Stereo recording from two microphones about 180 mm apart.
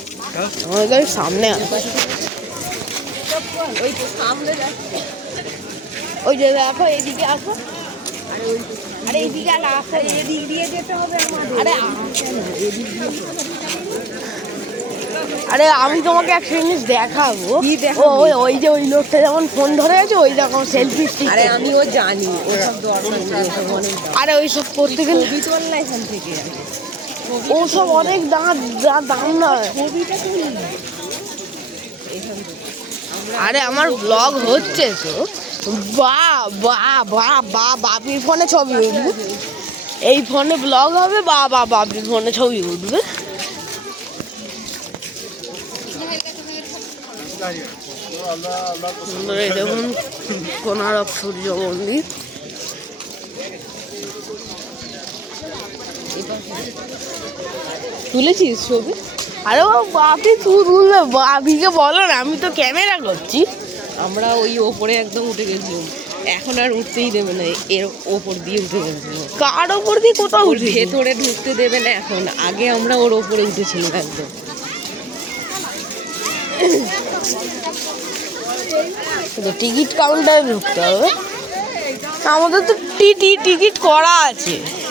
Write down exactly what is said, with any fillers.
আমাদের সামনে ওই তো সামনে ওই যে দেখো এইদিকে আসো আরে এইদিকে না আসো এদিক দিয়ে যেতে হবে আরে আরে আমি তোমাকে একটা জিনিস দেখাবো ওই ওই যে ওই লোকটা যেমন ফোন ধরে আছে ওই রকম সেলফি স্টিক আরে আমিও জানি ওসব দরকার আরে ওই সব করতে গেলে ছবি তোল না এখান থেকে ও সব অনেক দাম দাম না ছবিটা তুলি এখান থেকে আরে আমার ব্লগ হচ্ছে তো বা বা বা বা বাপির ফোনে ছবি উঠবে এই ফোনে ব্লগ হবে বা বা বাপির ফোনে ছবি উঠবে দেখুন কোনারক সূর্য মন্দির তুলেছিস ছবি আরে ও বাপি তুই তুলবে বাপিকে বলো না আমি তো ক্যামেরা করছি আমরা ওই ওপরে একদম উঠে গেছিলাম এখন আর উঠতেই দেবে না এর ওপর দিয়ে উঠে গেছিলাম কার ওপর দিয়ে কোথাও উঠে ভেতরে ঢুকতে দেবে না এখন আগে আমরা ওর ওপরে উঠেছিলাম একদম টিকিট কাউন্টারে ঢুকতে হবে আমাদের তো টি টি টিকিট করা আছে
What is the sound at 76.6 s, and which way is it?
Speech, 50° right (ahead or behind).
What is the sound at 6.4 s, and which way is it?
Speech, 35° right (ahead or behind).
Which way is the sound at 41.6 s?
5° right (ahead or behind).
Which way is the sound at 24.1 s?
5° right (ahead or behind).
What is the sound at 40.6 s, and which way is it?
Speech, 5° right (ahead or behind).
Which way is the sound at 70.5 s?
40° right (ahead or behind).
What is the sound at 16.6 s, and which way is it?
Speech, 15° right (ahead or behind).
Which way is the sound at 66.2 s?
45° right (ahead or behind).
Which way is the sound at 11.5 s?
35° right (ahead or behind).